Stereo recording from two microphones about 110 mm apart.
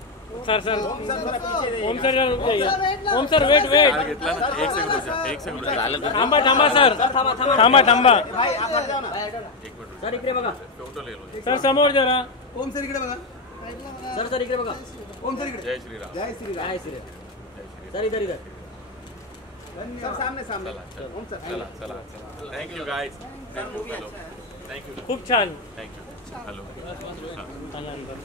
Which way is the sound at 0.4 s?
50° left (ahead or behind).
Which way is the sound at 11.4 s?
40° left (ahead or behind).